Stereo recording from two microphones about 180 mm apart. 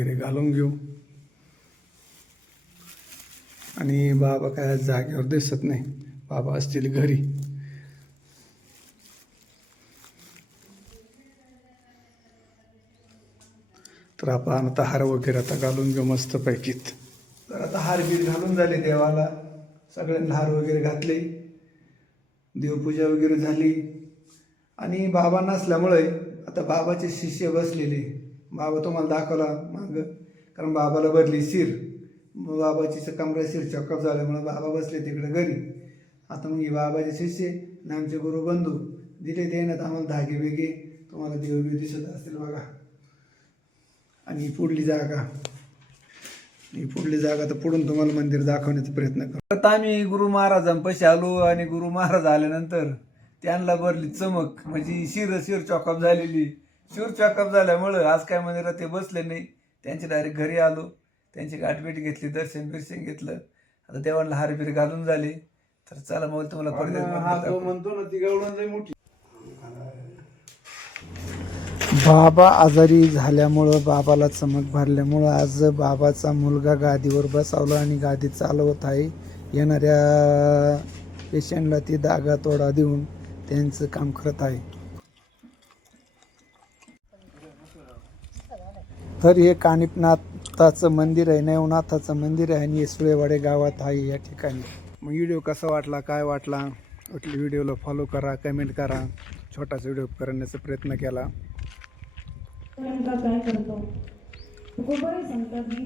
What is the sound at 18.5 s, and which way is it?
A man's voice, 15° left (ahead or behind).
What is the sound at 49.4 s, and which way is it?
Speech, 10° left (ahead or behind).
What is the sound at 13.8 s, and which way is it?
Speech, 5° right (ahead or behind).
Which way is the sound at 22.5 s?
15° left (ahead or behind).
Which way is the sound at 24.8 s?
15° left (ahead or behind).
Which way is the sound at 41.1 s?
25° left (ahead or behind).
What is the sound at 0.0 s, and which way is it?
A man's voice, 10° left (ahead or behind).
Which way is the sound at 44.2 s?
10° left (ahead or behind).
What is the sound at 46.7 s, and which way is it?
A man's voice, centre (ahead or behind).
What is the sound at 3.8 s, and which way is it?
A man's voice, centre (ahead or behind).